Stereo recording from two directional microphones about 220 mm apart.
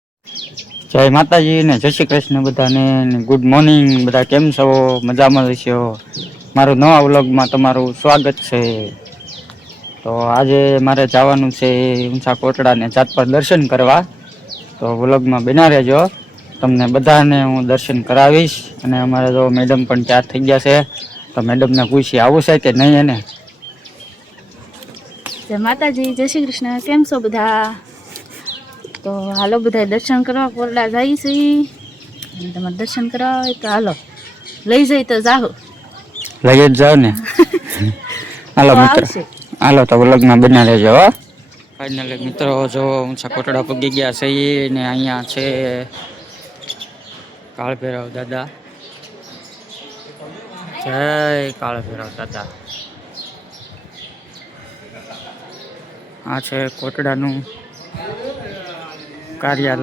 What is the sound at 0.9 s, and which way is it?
Speech, 10° left (ahead or behind).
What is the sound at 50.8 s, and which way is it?
A man's voice, centre (ahead or behind).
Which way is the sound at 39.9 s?
10° right (ahead or behind).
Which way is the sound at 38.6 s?
10° right (ahead or behind).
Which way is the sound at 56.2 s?
10° left (ahead or behind).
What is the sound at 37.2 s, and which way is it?
Speech, 5° left (ahead or behind).